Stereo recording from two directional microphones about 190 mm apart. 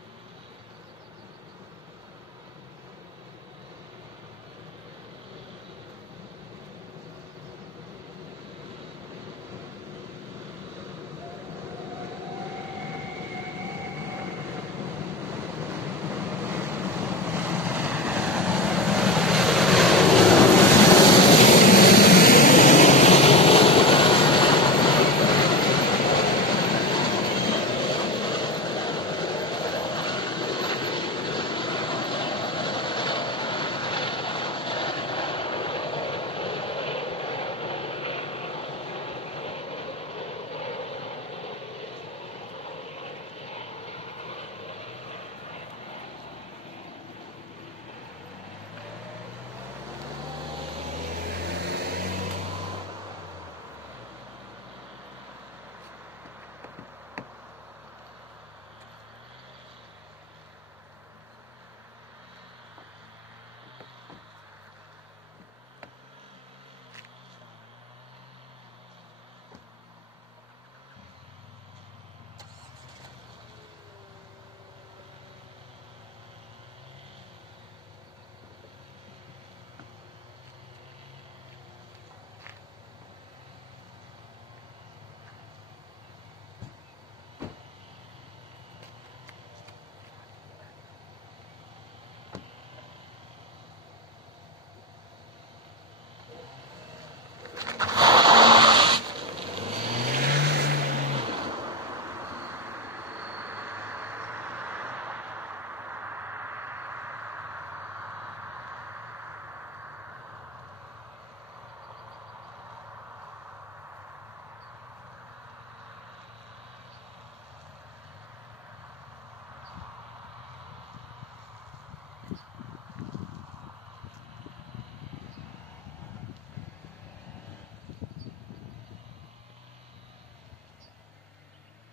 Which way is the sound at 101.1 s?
25° right (ahead or behind).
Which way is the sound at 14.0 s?
15° right (ahead or behind).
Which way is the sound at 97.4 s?
15° right (ahead or behind).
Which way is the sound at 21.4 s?
40° left (ahead or behind).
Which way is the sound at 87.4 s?
10° right (ahead or behind).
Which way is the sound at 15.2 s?
10° right (ahead or behind).